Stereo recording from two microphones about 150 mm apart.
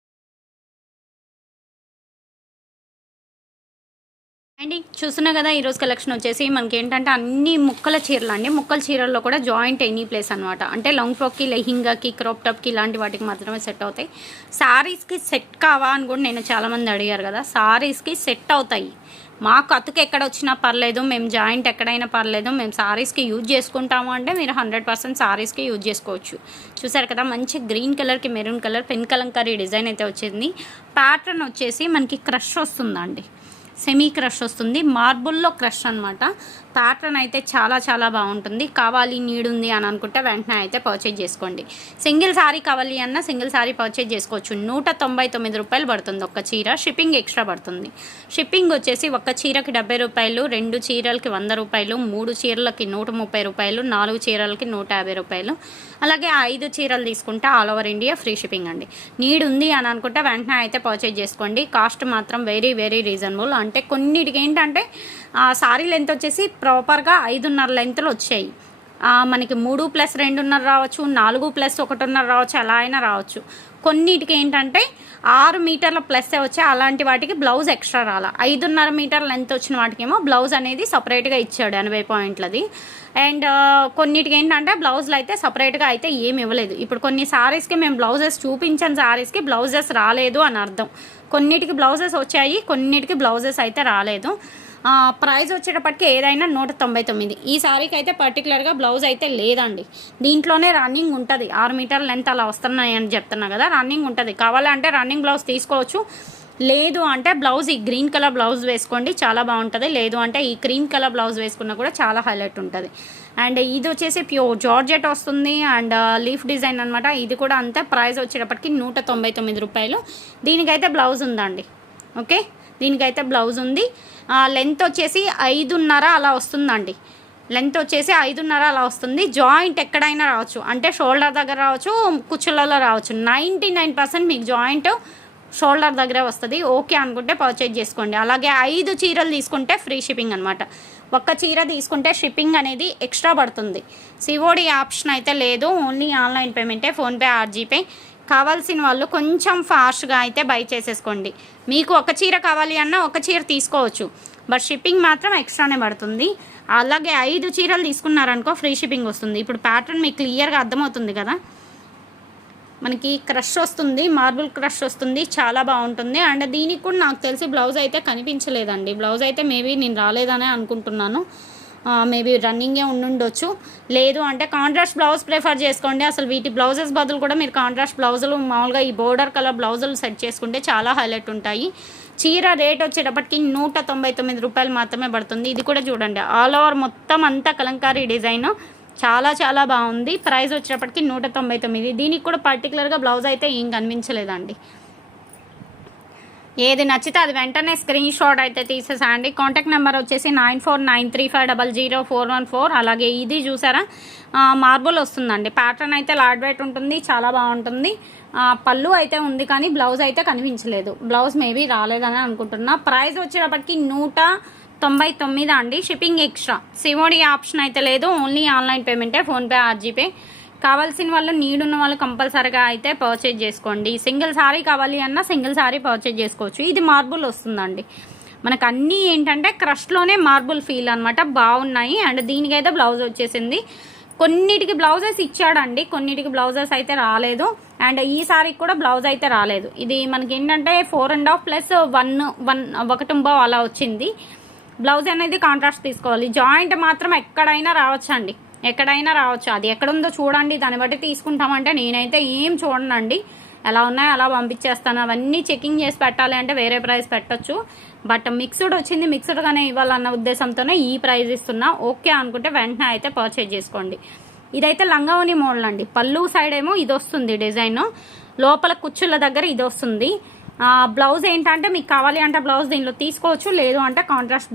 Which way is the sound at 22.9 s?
5° right (ahead or behind).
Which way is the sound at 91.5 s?
15° right (ahead or behind).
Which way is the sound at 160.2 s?
5° right (ahead or behind).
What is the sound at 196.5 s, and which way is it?
A woman's voice, centre (ahead or behind).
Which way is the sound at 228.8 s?
10° right (ahead or behind).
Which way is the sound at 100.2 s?
20° right (ahead or behind).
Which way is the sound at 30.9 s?
10° left (ahead or behind).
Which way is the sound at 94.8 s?
25° right (ahead or behind).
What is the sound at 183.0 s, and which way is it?
A woman's voice, 10° right (ahead or behind).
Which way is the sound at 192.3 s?
5° left (ahead or behind).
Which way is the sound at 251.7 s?
10° right (ahead or behind).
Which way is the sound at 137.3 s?
10° right (ahead or behind).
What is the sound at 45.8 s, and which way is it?
A woman's voice, 5° right (ahead or behind).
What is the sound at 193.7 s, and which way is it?
A woman's voice, centre (ahead or behind).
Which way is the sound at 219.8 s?
10° right (ahead or behind).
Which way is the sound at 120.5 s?
15° right (ahead or behind).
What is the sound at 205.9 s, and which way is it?
A woman's voice, 5° right (ahead or behind).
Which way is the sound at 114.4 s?
10° right (ahead or behind).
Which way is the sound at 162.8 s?
10° right (ahead or behind).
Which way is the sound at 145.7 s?
15° left (ahead or behind).